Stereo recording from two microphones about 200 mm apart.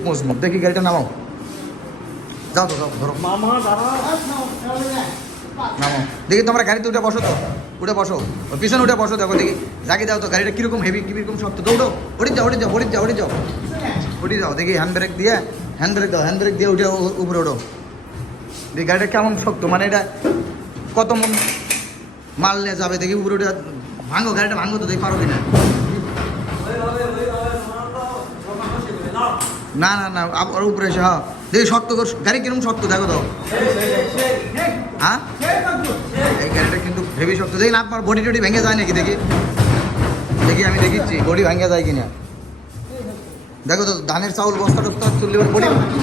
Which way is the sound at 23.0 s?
Centre (ahead or behind).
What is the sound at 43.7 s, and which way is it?
A man's voice, 20° left (ahead or behind).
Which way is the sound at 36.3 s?
5° left (ahead or behind).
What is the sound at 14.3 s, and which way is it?
A man's voice, 10° left (ahead or behind).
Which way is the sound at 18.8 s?
5° left (ahead or behind).